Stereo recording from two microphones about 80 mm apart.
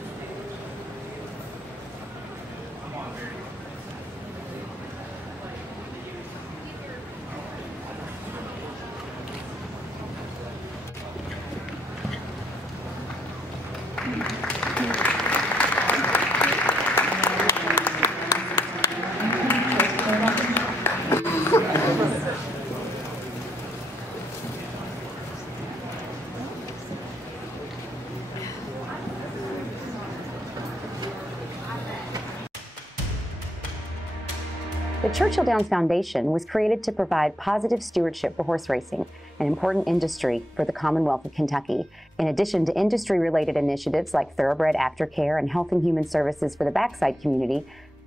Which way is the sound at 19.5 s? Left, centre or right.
Left.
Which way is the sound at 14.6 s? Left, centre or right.
Centre.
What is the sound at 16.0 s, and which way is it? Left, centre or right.
Applause, centre.